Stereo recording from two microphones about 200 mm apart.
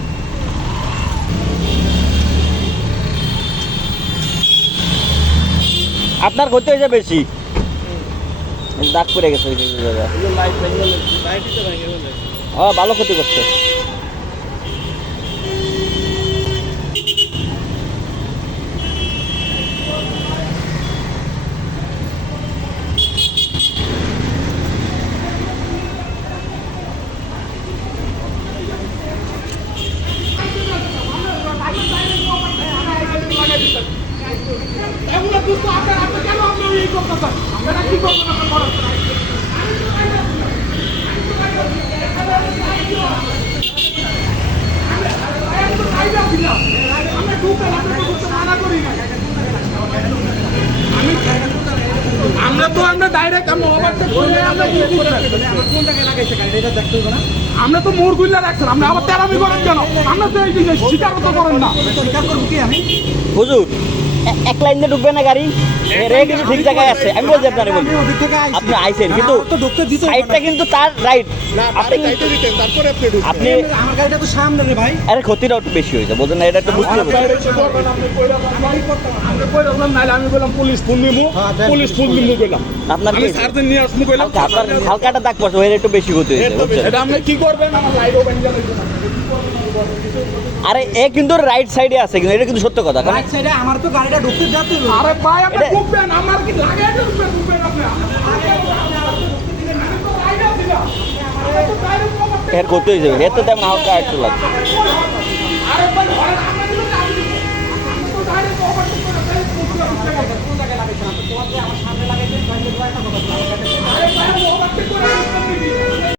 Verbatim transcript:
আপনার ক্ষতি হয়েছে বেশি, দাগ পড়ে গেছে। ও ভালো ক্ষতি করছে। আমরা তো আমরা ডাইরেক্ট আমরা ওভারটেক করলে আমরা কি করব? আমরা কোন জায়গায় লাগাইছে গাড়ি এটা দেখতে হবে না। আমরা তো মোড় গুইলা রাখছেন, আমরা আবার তেরামি করেন কেন? আমরা তো এই জিনিস স্বীকার তো করেন না। স্বীকার করব কি আমি? হুজুর এক লাইনে ঢুকবে না গাড়ি, এর কিন্তু ঠিক জায়গায় আছে। আমি বলছি আপনারে বলি আপনি আইছেন কিন্তু তো ঢুকতে দিতে সাইডটা কিন্তু তার রাইট না, আপনি সাইডে দিতেন তারপরে আপনি ঢুকছেন। আপনি আমার গাড়িটা তো সামনে রে ভাই, আরে ক্ষতিটা একটু বেশি হয়ে যায় বুঝেন না, এটা একটু বুঝতে হবে। আপনি কইরা আমি করতাম, আমি কইরা বললাম না, আমি বললাম পুলিশ ফোন নিমু, পুলিশ ফোন নিমু কইলাম। আপনার কি সার্জন নিয়ে আসমু কইলাম, আপনার হালকাটা দাগ পড়ছে, এর একটু বেশি ক্ষতি হয়েছে বুঝছেন। এটা আপনি কি করবেন? আমার লাইটও বন্ধ করে দিবেন। আরে এ কিন্তু রাইট সাইডে আছে, কিন্তু এটা কিন্তু সত্য কথা। রাইট সাইডে আমার তো গাড়িটা ঢুকতে যাচ্ছে। আরে ভাই আপনি ঢুকবেন, আমার কি লাগে ঢুকবেন? ঢুকবেন আপনি এর কত হয়ে যাবে? এত তেমন হালকা একটু লাগছে। আরে ভাই ঘরে আমরা দিলে আমি তো ডাইরেক্ট ওভারটেক করে ফেলে কোন জায়গায় লাগাইছেন? আপনি তোমাদের আমার সামনে লাগাইছেন, ভাই একটা কথা। আরে ভাই ওভারটেক করে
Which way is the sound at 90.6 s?
Centre (ahead or behind).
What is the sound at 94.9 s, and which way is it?
Speech, 15° left (ahead or behind).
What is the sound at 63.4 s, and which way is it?
Speech, centre (ahead or behind).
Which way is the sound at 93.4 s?
25° right (ahead or behind).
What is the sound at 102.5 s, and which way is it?
Speech, centre (ahead or behind).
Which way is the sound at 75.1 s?
Centre (ahead or behind).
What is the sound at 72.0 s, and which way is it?
Speech, 50° right (ahead or behind).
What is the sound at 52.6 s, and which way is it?
Speech, centre (ahead or behind).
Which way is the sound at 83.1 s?
55° left (ahead or behind).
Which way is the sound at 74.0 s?
20° right (ahead or behind).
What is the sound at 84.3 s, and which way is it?
Speech, centre (ahead or behind).